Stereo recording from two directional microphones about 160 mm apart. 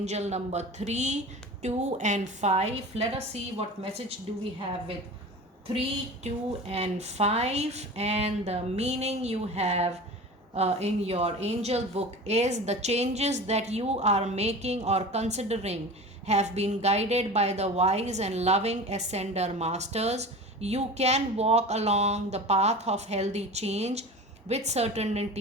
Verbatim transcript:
angel number three, two and five. Let us see what message do we have with three, two and five, and the meaning you have uh, in your angel book is the changes that you are making or considering have been guided by the wise and loving ascender masters. You can walk along the path of healthy change with certainty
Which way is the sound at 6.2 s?
40° right (ahead or behind).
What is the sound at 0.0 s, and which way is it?
Speech, 45° right (ahead or behind).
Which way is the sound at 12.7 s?
45° right (ahead or behind).